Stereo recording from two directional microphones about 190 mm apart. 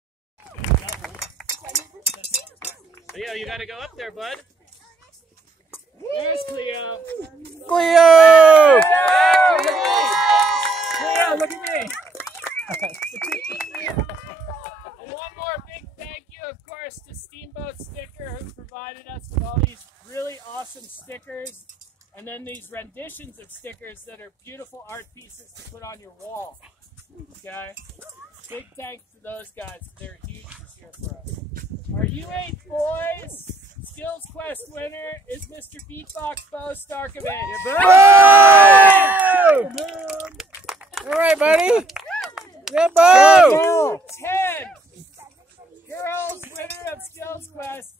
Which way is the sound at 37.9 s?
15° right (ahead or behind).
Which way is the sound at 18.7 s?
50° left (ahead or behind).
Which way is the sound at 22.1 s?
10° left (ahead or behind).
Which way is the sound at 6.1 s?
25° left (ahead or behind).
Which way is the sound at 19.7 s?
15° left (ahead or behind).